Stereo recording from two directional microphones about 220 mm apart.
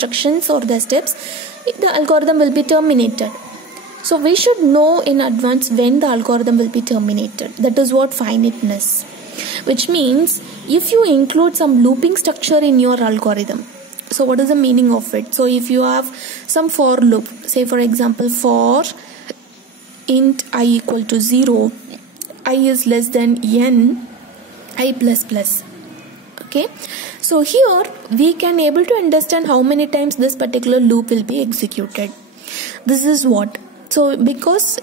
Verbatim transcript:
instructions or the steps, the algorithm will be terminated. So we should know in advance when the algorithm will be terminated. That is what finiteness. Which means if you include some looping structure in your algorithm. So what is the meaning of it? So if you have some for loop, say for example for int I equal to zero, I is less than n, I plus plus. Okay, so here we can able to understand how many times this particular loop will be executed. This is what. So because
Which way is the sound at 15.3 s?
30° right (ahead or behind).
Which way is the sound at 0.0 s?
25° right (ahead or behind).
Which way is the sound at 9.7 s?
25° right (ahead or behind).